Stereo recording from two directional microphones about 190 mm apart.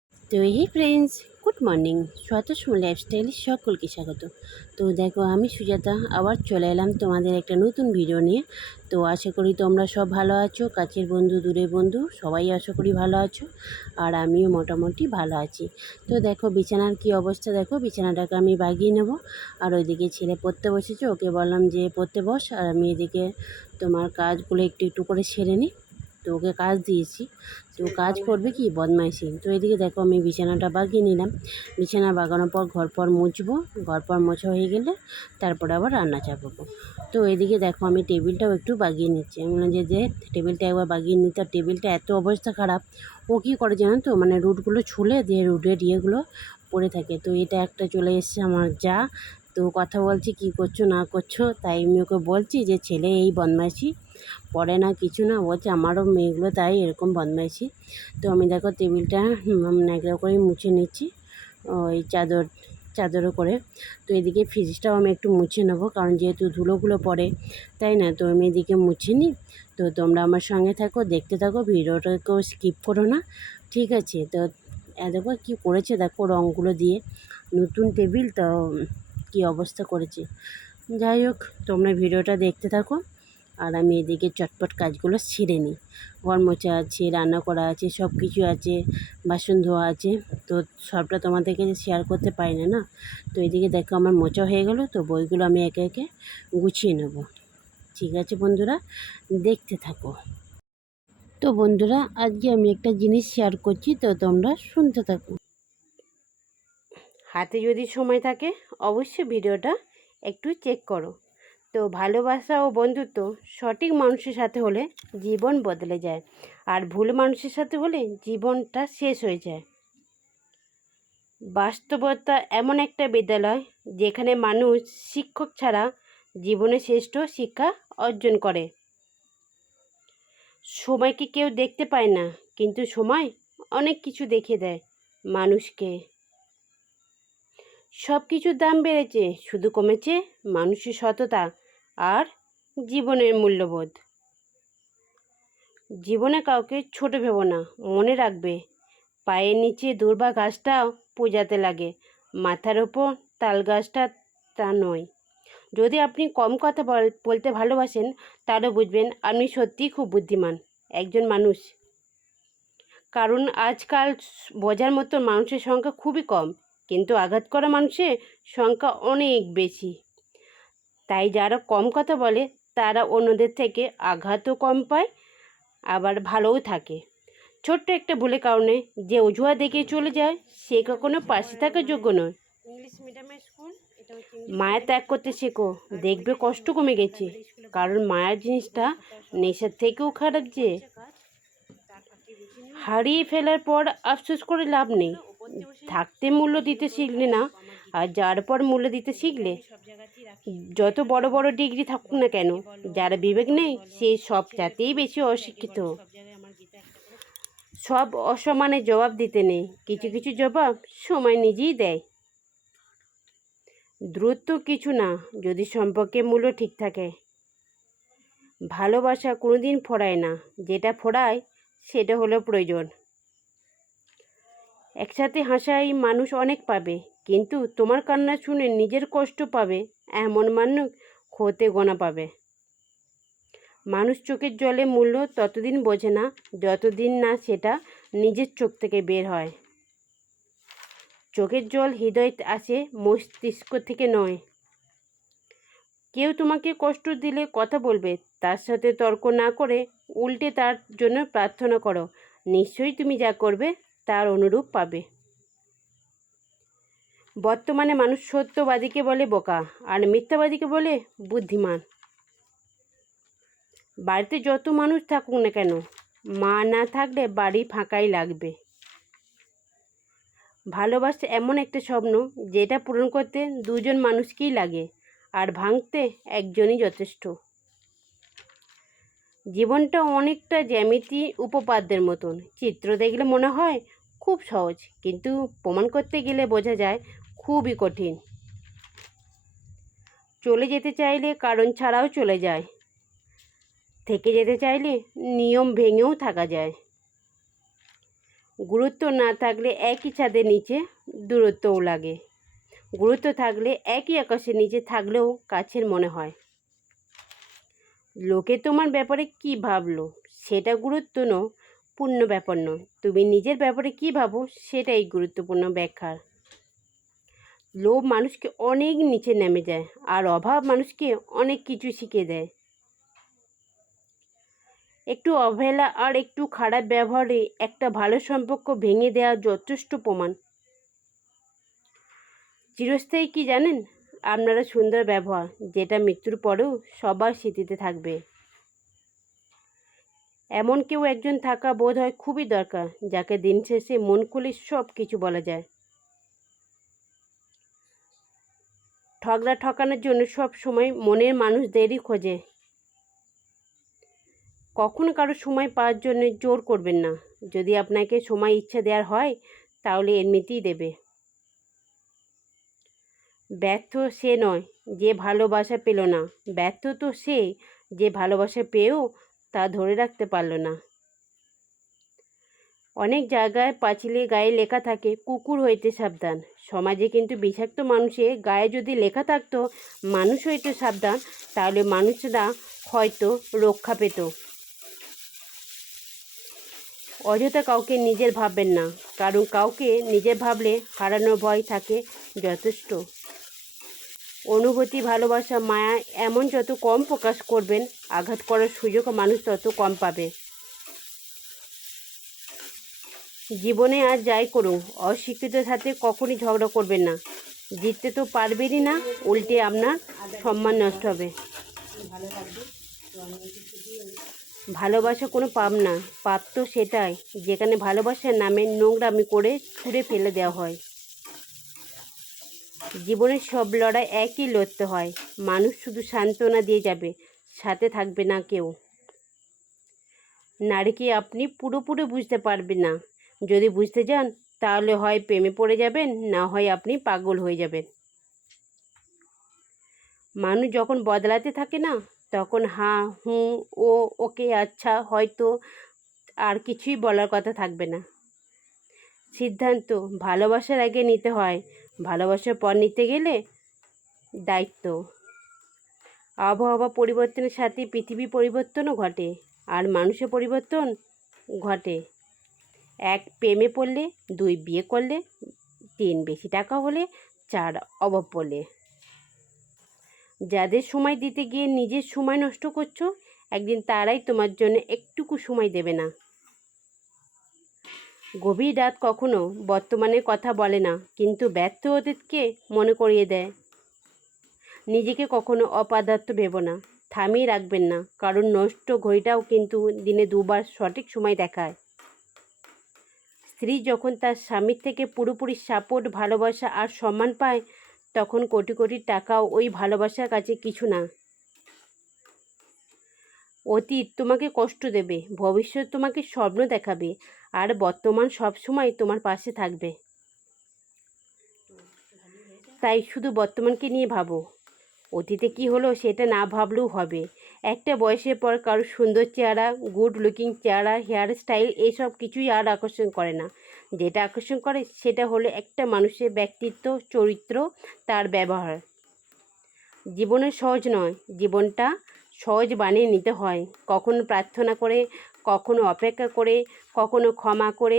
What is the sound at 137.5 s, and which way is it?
Speech, 5° right (ahead or behind).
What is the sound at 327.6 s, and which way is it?
A woman's voice, 10° right (ahead or behind).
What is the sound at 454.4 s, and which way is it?
Speech, 10° right (ahead or behind).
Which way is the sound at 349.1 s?
10° right (ahead or behind).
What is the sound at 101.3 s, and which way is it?
Speech, 30° right (ahead or behind).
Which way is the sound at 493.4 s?
10° right (ahead or behind).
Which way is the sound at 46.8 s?
20° right (ahead or behind).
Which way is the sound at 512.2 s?
10° right (ahead or behind).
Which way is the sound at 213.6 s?
10° right (ahead or behind).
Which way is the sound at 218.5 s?
10° right (ahead or behind).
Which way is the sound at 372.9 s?
10° right (ahead or behind).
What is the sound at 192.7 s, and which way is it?
Speech, 10° right (ahead or behind).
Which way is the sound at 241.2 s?
10° right (ahead or behind).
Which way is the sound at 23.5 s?
20° right (ahead or behind).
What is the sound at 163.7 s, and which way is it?
Speech, 5° right (ahead or behind).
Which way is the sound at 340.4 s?
10° right (ahead or behind).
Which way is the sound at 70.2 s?
20° right (ahead or behind).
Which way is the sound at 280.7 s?
10° right (ahead or behind).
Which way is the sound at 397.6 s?
10° right (ahead or behind).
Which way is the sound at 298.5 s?
10° right (ahead or behind).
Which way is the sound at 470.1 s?
10° right (ahead or behind).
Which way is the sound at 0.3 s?
30° right (ahead or behind).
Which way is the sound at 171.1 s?
10° right (ahead or behind).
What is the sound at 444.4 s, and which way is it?
Speech, 10° right (ahead or behind).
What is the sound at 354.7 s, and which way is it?
Speech, 10° right (ahead or behind).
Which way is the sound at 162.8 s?
5° right (ahead or behind).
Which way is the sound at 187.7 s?
5° right (ahead or behind).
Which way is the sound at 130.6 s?
5° right (ahead or behind).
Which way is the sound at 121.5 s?
5° right (ahead or behind).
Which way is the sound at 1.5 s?
30° right (ahead or behind).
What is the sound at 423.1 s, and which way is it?
Speech, 10° right (ahead or behind).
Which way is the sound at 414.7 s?
10° right (ahead or behind).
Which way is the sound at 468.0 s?
10° right (ahead or behind).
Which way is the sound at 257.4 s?
10° right (ahead or behind).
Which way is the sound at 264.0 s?
10° right (ahead or behind).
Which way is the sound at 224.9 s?
10° right (ahead or behind).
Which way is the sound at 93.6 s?
20° right (ahead or behind).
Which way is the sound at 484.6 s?
10° right (ahead or behind).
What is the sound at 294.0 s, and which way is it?
A woman's voice, 10° right (ahead or behind).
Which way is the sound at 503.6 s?
10° right (ahead or behind).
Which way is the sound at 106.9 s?
10° right (ahead or behind).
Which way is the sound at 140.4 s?
5° right (ahead or behind).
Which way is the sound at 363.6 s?
10° right (ahead or behind).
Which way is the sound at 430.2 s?
10° right (ahead or behind).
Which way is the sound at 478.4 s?
10° right (ahead or behind).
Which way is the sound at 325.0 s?
10° right (ahead or behind).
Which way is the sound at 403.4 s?
10° right (ahead or behind).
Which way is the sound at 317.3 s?
10° right (ahead or behind).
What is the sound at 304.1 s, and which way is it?
Speech, 10° right (ahead or behind).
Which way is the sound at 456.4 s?
10° right (ahead or behind).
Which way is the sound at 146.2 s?
5° right (ahead or behind).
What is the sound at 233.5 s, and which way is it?
Whispering, 10° right (ahead or behind).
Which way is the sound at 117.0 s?
10° right (ahead or behind).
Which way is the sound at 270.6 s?
10° right (ahead or behind).